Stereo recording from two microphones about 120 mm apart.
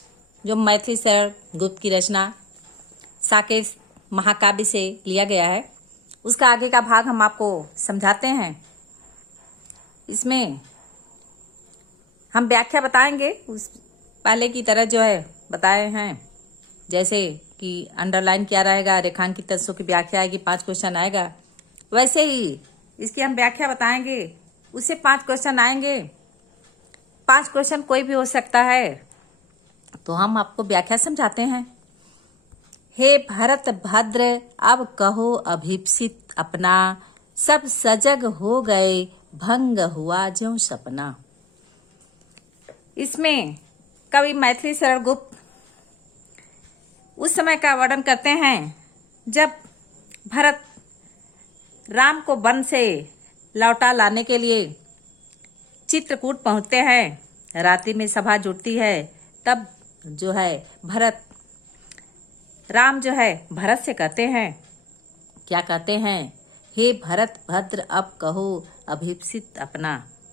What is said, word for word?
जो मैथिली शरण गुप्त की रचना साकेत महाकाव्य से लिया गया है, उसका आगे का भाग हम आपको समझाते हैं। इसमें हम व्याख्या बताएंगे, उस पहले की तरह जो है बताए हैं, जैसे कि अंडरलाइन क्या रहेगा, रेखांकित तत्वों की व्याख्या आएगी, पांच क्वेश्चन आएगा, वैसे ही इसकी हम व्याख्या बताएंगे। उससे पांच क्वेश्चन आएंगे, पांच क्वेश्चन कोई भी हो सकता है, तो हम आपको व्याख्या समझाते हैं। हे भरत भद्र अब कहो अभीप्सित अपना, सब सजग हो गए भंग हुआ ज्यों सपना। इसमें कवि मैथिली शरण गुप्त उस समय का वर्णन करते हैं जब भरत राम को वन से लौटा लाने के लिए चित्रकूट पहुंचते हैं। रात्रि में सभा जुटती है, तब जो है भरत राम जो है भरत से कहते हैं, क्या कहते हैं, हे भरत भद्र अब कहो अभीप्सित अपना।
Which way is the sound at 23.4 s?
15° right (ahead or behind).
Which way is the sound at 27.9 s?
5° right (ahead or behind).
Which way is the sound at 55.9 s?
5° right (ahead or behind).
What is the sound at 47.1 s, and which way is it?
Speech, 5° left (ahead or behind).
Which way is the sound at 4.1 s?
50° right (ahead or behind).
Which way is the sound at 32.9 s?
35° right (ahead or behind).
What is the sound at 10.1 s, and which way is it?
A woman's voice, 35° right (ahead or behind).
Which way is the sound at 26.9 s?
30° right (ahead or behind).